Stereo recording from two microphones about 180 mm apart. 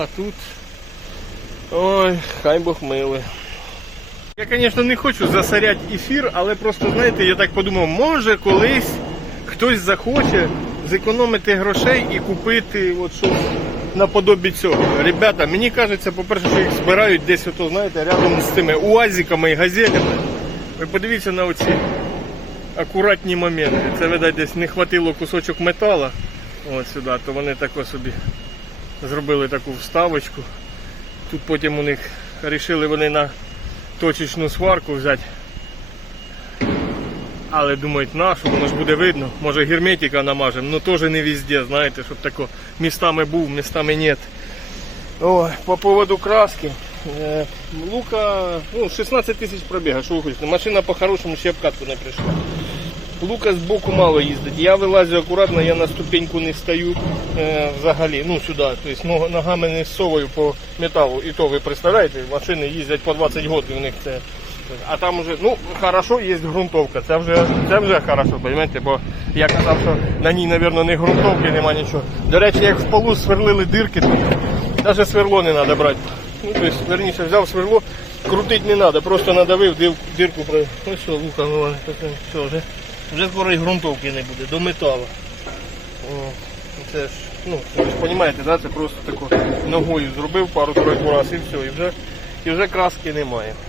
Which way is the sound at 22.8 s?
5° right (ahead or behind).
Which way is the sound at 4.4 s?
Centre (ahead or behind).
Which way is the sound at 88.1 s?
Centre (ahead or behind).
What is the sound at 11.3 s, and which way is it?
Speech, centre (ahead or behind).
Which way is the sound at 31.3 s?
10° right (ahead or behind).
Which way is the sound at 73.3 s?
Centre (ahead or behind).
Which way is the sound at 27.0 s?
15° right (ahead or behind).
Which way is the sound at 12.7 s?
15° left (ahead or behind).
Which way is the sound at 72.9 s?
20° right (ahead or behind).